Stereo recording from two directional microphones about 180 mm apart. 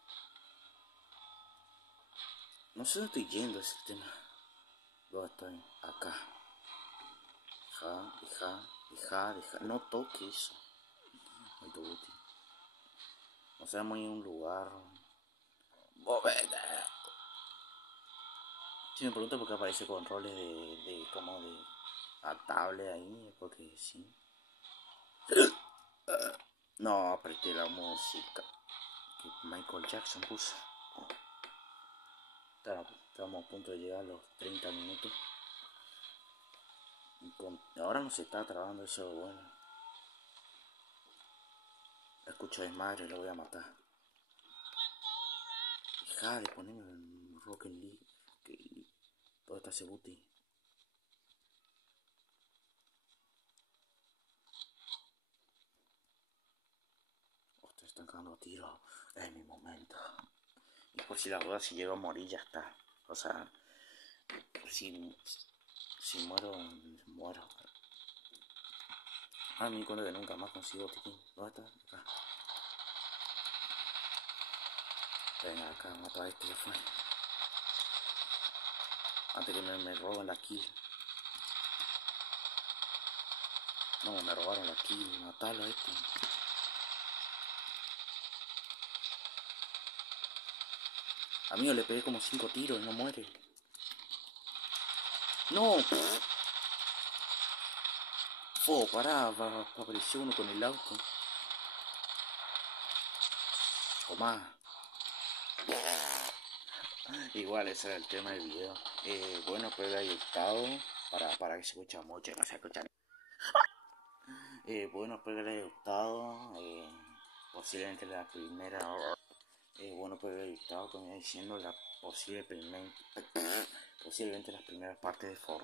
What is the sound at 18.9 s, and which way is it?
Speech, 20° left (ahead or behind).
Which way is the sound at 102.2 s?
10° right (ahead or behind).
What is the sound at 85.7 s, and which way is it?
Speech, 10° right (ahead or behind).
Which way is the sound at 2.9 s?
50° left (ahead or behind).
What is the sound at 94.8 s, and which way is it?
Rattle, 10° right (ahead or behind).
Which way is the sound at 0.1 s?
15° right (ahead or behind).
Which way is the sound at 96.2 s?
10° right (ahead or behind).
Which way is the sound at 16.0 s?
20° left (ahead or behind).